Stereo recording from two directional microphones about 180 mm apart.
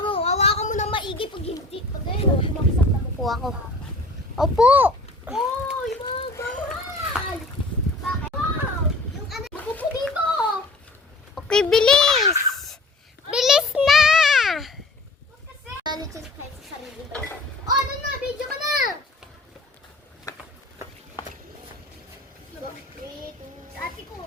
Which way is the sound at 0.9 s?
30° left (ahead or behind).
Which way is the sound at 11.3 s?
5° left (ahead or behind).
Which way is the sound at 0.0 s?
30° left (ahead or behind).